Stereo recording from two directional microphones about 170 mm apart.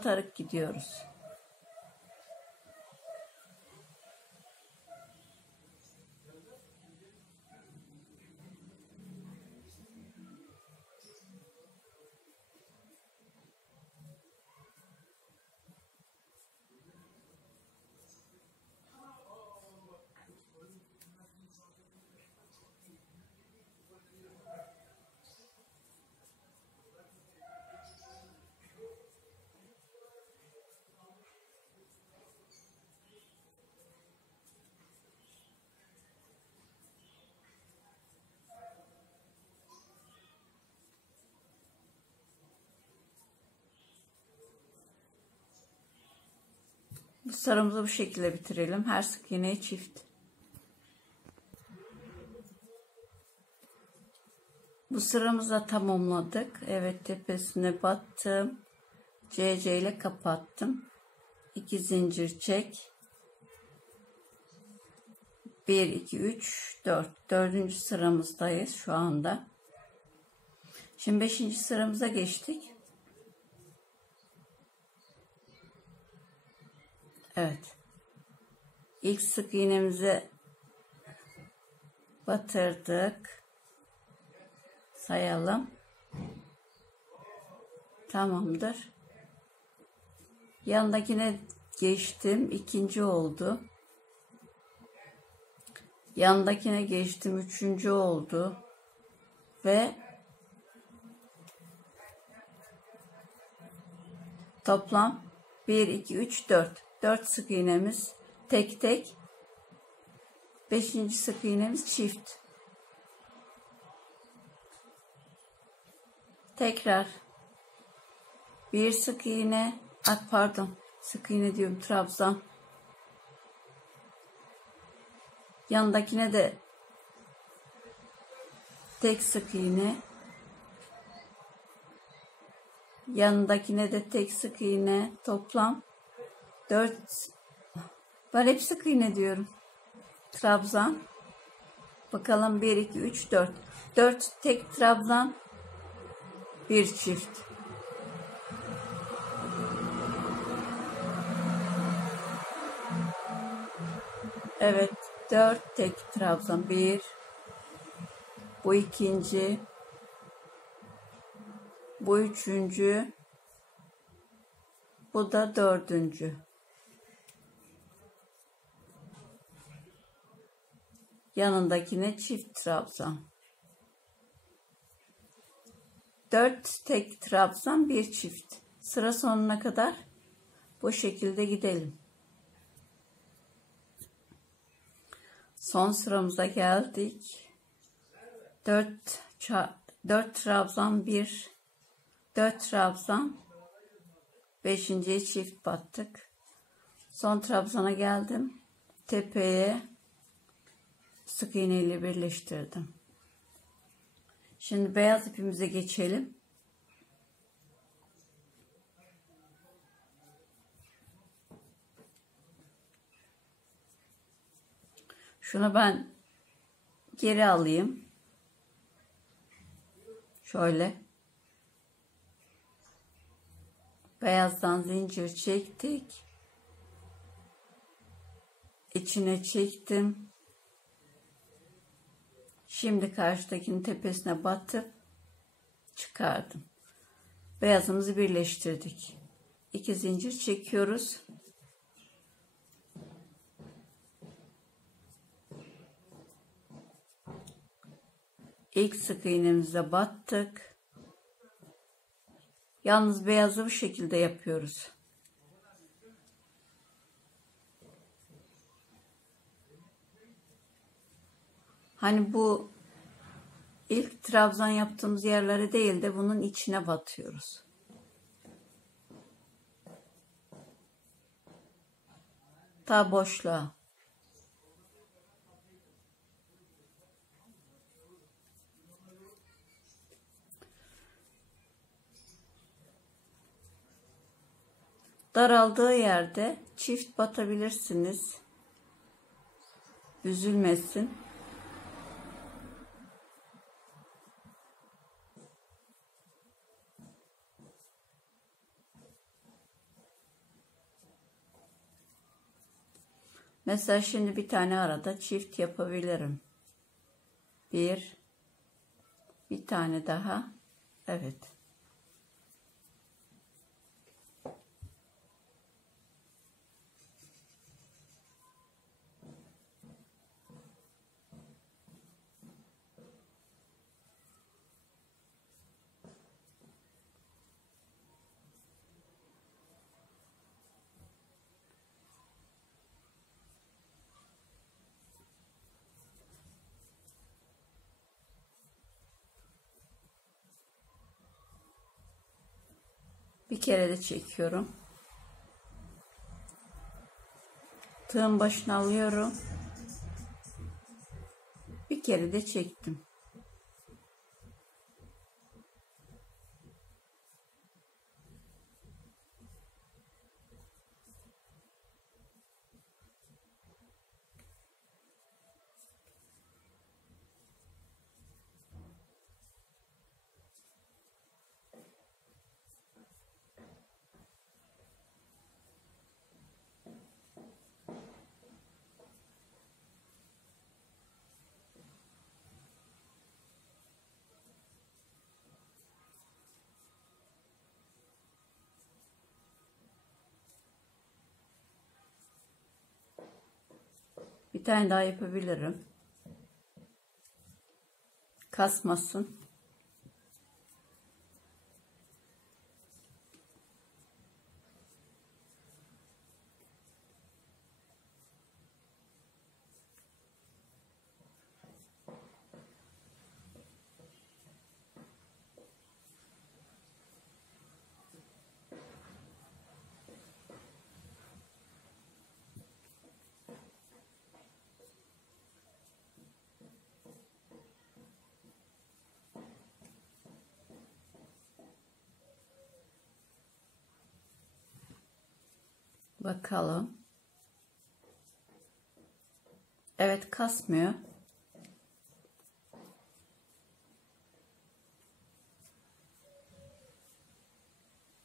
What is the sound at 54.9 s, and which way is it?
Speech, 15° left (ahead or behind).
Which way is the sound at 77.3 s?
15° left (ahead or behind).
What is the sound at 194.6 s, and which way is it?
Speech, 10° left (ahead or behind).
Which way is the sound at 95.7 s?
15° left (ahead or behind).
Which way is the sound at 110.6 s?
15° left (ahead or behind).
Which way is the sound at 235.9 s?
10° left (ahead or behind).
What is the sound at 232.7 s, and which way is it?
Speech, 15° left (ahead or behind).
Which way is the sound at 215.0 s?
15° left (ahead or behind).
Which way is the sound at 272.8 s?
10° left (ahead or behind).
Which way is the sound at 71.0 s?
15° left (ahead or behind).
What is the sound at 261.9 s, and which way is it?
Speech, 10° left (ahead or behind).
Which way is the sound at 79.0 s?
15° left (ahead or behind).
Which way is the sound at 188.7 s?
15° left (ahead or behind).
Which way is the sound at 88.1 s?
15° left (ahead or behind).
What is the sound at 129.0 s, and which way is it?
Speech, 15° left (ahead or behind).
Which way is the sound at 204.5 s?
10° left (ahead or behind).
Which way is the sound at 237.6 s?
10° left (ahead or behind).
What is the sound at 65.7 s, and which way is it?
Speech, 15° left (ahead or behind).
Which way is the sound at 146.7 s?
15° left (ahead or behind).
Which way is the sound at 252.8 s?
10° left (ahead or behind).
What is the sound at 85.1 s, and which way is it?
Speech, 15° left (ahead or behind).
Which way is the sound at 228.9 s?
15° left (ahead or behind).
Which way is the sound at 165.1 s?
15° left (ahead or behind).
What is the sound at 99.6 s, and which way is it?
Speech, 15° left (ahead or behind).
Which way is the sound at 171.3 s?
15° left (ahead or behind).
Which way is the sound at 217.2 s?
15° left (ahead or behind).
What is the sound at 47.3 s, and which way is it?
Speech, 10° left (ahead or behind).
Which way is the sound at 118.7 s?
15° left (ahead or behind).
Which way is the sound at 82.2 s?
15° left (ahead or behind).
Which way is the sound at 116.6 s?
15° left (ahead or behind).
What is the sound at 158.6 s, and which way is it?
A woman's voice, 15° left (ahead or behind).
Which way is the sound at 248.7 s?
10° left (ahead or behind).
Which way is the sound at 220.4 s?
10° left (ahead or behind).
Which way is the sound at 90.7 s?
15° left (ahead or behind).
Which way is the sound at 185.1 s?
15° left (ahead or behind).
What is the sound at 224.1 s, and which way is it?
Speech, 15° left (ahead or behind).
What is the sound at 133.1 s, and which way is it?
A woman's voice, 15° left (ahead or behind).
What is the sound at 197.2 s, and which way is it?
Speech, 15° left (ahead or behind).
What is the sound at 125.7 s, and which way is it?
Speech, 15° left (ahead or behind).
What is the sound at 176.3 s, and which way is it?
Speech, 15° left (ahead or behind).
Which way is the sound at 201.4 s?
15° left (ahead or behind).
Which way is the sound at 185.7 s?
10° left (ahead or behind).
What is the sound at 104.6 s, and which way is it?
Speech, 15° left (ahead or behind).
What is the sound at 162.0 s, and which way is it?
A woman's voice, 15° left (ahead or behind).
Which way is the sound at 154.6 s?
15° left (ahead or behind).